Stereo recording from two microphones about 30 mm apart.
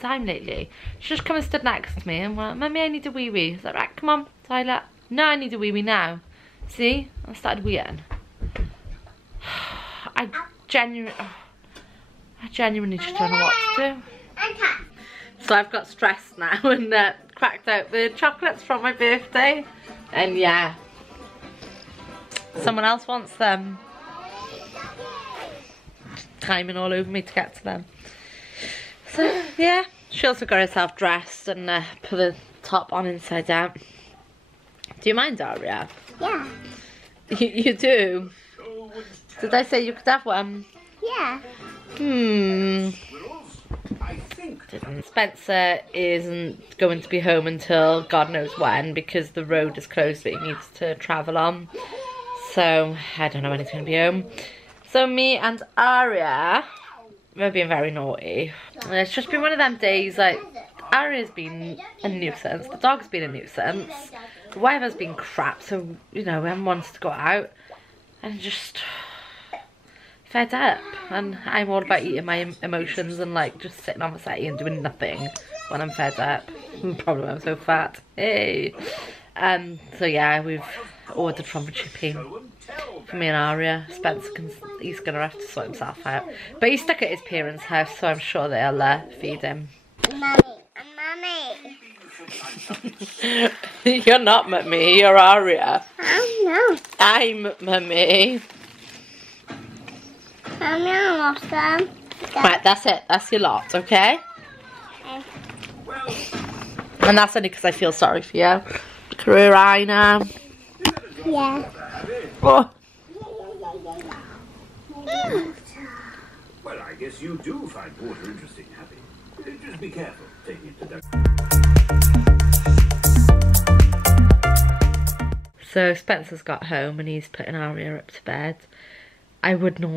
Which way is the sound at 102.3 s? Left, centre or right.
Left.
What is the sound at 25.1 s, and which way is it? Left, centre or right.
Music, centre.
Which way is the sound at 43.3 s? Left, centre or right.
Centre.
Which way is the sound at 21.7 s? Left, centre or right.
Left.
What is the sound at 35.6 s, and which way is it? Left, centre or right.
Speech, left.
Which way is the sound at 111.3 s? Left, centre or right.
Left.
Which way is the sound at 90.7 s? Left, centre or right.
Centre.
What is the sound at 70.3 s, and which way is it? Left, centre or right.
Speech, centre.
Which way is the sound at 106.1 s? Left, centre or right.
Left.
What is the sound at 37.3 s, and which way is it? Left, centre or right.
Speech, left.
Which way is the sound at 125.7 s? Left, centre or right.
Centre.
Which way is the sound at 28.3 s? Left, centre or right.
Left.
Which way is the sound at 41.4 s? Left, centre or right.
Left.